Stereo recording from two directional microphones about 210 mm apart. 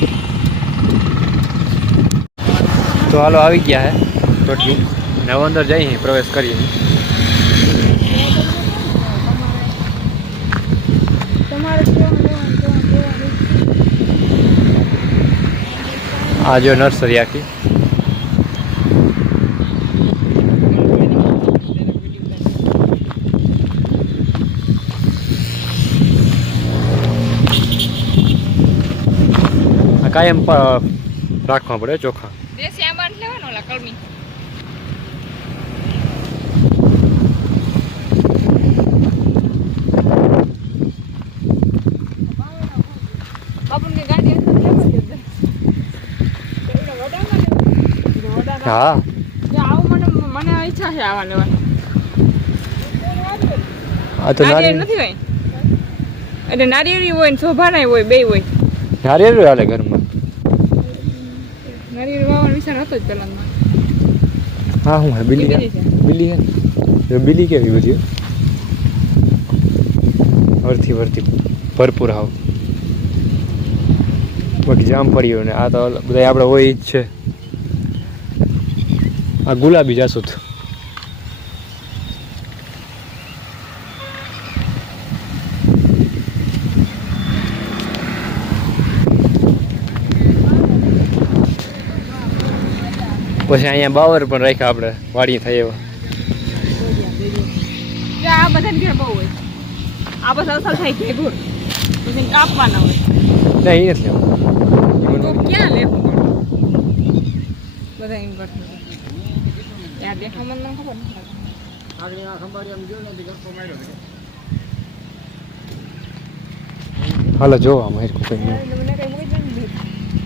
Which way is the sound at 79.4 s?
35° left (ahead or behind).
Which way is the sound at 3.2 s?
5° left (ahead or behind).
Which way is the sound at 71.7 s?
5° right (ahead or behind).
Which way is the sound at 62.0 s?
50° right (ahead or behind).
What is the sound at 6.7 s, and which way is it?
Vehicle, 55° left (ahead or behind).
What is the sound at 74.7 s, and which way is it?
Speech, 10° left (ahead or behind).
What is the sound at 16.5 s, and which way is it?
Speech, centre (ahead or behind).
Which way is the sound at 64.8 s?
15° left (ahead or behind).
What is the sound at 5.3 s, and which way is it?
Speech, 5° right (ahead or behind).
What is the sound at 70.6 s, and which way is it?
Speech, 15° left (ahead or behind).